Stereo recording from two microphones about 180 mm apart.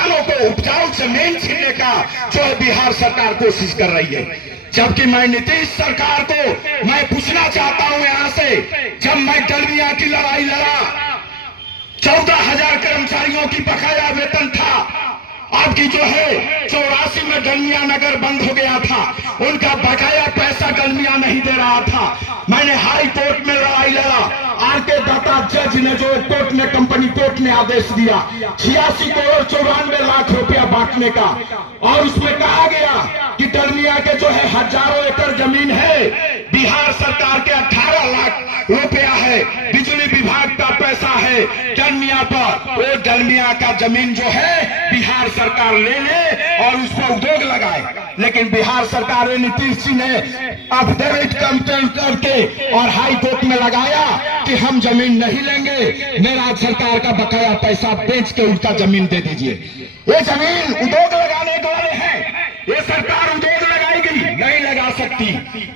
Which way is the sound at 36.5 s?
40° left (ahead or behind).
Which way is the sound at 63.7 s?
85° left.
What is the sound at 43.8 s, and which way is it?
A man's voice, 55° left (ahead or behind).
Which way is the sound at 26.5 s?
40° left (ahead or behind).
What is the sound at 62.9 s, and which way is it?
Music, 80° left.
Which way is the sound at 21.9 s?
45° left (ahead or behind).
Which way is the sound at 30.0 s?
40° left (ahead or behind).